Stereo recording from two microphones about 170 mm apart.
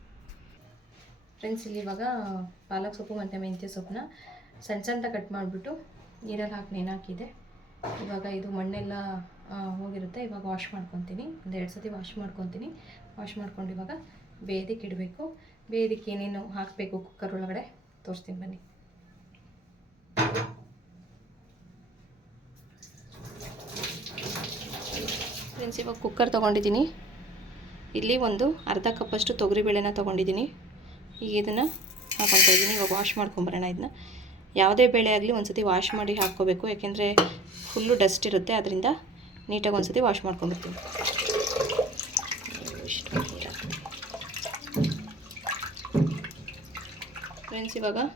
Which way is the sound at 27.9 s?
40° right (ahead or behind).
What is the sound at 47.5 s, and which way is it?
Speech, 40° right (ahead or behind).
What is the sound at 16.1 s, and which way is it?
A woman's voice, centre (ahead or behind).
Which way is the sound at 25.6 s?
40° right (ahead or behind).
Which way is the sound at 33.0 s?
40° right (ahead or behind).